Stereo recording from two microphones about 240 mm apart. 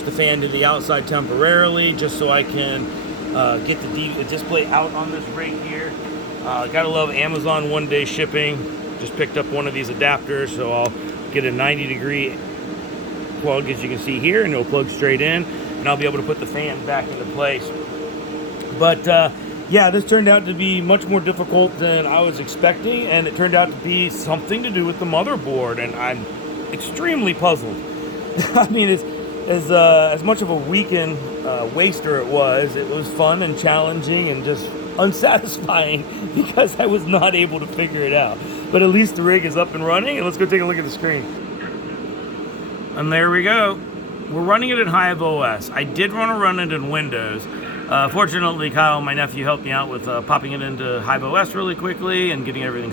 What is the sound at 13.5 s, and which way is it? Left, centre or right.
Speech, centre.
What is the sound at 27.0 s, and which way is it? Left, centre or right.
Speech, centre.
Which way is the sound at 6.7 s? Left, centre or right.
Centre.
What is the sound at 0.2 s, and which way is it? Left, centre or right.
Speech, centre.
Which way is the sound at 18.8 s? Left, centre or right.
Centre.